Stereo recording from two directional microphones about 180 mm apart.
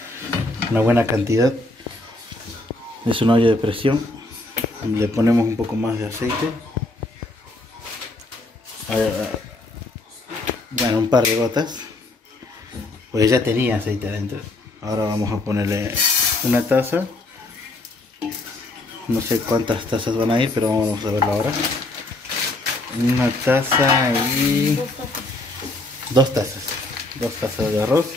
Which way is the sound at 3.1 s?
30° right (ahead or behind).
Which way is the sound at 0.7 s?
10° right (ahead or behind).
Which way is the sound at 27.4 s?
15° right (ahead or behind).